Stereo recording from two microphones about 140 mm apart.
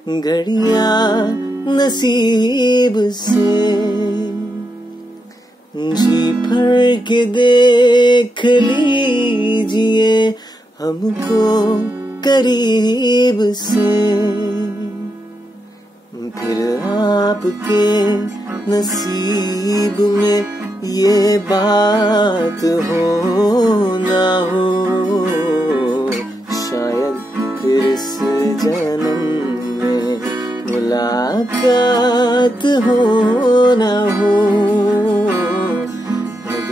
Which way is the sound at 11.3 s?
30° left (ahead or behind).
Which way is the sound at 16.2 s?
25° left (ahead or behind).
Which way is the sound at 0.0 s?
30° left (ahead or behind).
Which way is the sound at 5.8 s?
30° left (ahead or behind).